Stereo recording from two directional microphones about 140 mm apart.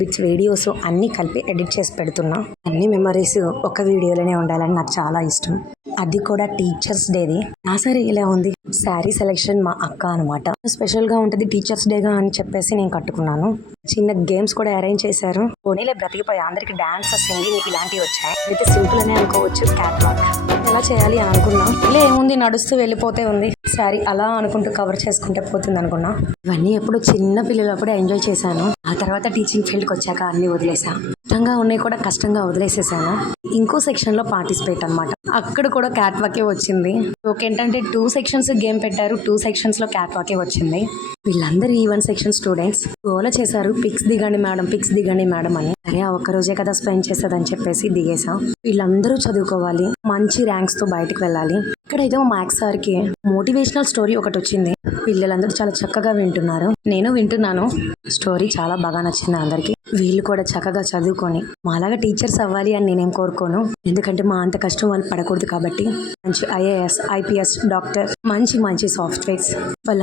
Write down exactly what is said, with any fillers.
With videos అన్నీ కలిపి edit చేసి పెడుతున్నా. అన్ని మెమరీస్ ఒక వీడియోలోనే ఉండాలని నాకు చాలా ఇష్టం. అది కూడా టీచర్స్ డేది. నా సరే ఇలా ఉంది. శారీ సెలెక్షన్ మా అక్క అనమాట. స్పెషల్గా ఉంటుంది టీచర్స్ డేగా అని చెప్పేసి నేను కట్టుకున్నాను. చిన్న గేమ్స్ కూడా అరేంజ్ చేశారు. పోనీలే బ్రతికిపోయి అందరికి డాన్స్ సింగింగ్ ఇలాంటివి వచ్చాయి. అయితే సింపుల్ అనే అనుకోవచ్చు. క్యాట్ వాక్ ఎలా చేయాలి అని అనుకున్నా. ఇలా ఏముంది నడుస్తూ వెళ్ళిపోతే ఉంది. శారీ అలా అనుకుంటూ కవర్ చేసుకుంటే పోతుంది అనుకున్నా. ఇవన్నీ ఎప్పుడు చిన్న పిల్లలప్పుడే ఎంజాయ్ చేశాను. ఆ తర్వాత టీచింగ్ ఫీల్డ్కి వచ్చాక అన్ని వదిలేసా. కష్టంగా ఉన్నాయి కూడా కష్టంగా వదిలేసేసాను. ఇంకో సెక్షన్ లో పార్టిసిపేట్ అనమాట. అక్కడ కూడా క్యాట్ వాకే వచ్చింది. ఓకే ఏంటంటే టూ సెక్షన్స్ గేమ్ పెట్టారు. టూ సెక్షన్స్ లో క్యాట్ వాకే వచ్చింది. వీళ్ళందరూ ఈ వన్ సెక్షన్ స్టూడెంట్స్ గోల చేశారు. పిక్స్ దిగండి మేడం, పిక్స్ దిగండి మేడం అని. సరే ఆ ఒక్క రోజే కదా స్పెండ్ చేసేదని చెప్పేసి దిగేసాం. వీళ్ళందరూ చదువుకోవాలి, మంచి ర్యాంక్స్ తో బయటకు వెళ్ళాలి. ఇక్కడైతే మా మ్యాథ్స్ సార్కి మోటివేషనల్ స్టోరీ ఒకటి వచ్చింది. పిల్లలందరూ చాలా చక్కగా వింటున్నారు. నేను వింటున్నాను. స్టోరీ చాలా బాగా నచ్చింది అందరికి. వీళ్ళు కూడా చక్కగా చదువుకొని మాలాగా టీచర్స్ అవ్వాలి అని నేనేం కోరుకోను. ఎందుకంటే మా అంత కష్టం వాళ్ళు పడకూడదు కాబట్టి మంచి ఐఏఎస్, ఐపీఎస్, డాక్టర్, మంచి మంచి సాఫ్ట్వేర్స్ వాళ్ళ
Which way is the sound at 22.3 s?
50° left (ahead or behind).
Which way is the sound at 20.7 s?
35° left (ahead or behind).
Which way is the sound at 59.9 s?
40° left (ahead or behind).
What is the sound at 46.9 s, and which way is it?
Speech, 40° left (ahead or behind).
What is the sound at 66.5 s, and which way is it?
Speech, 45° left (ahead or behind).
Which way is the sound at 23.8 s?
30° left (ahead or behind).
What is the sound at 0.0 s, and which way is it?
Speech, 35° left (ahead or behind).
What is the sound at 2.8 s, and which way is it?
A woman's voice, 25° left (ahead or behind).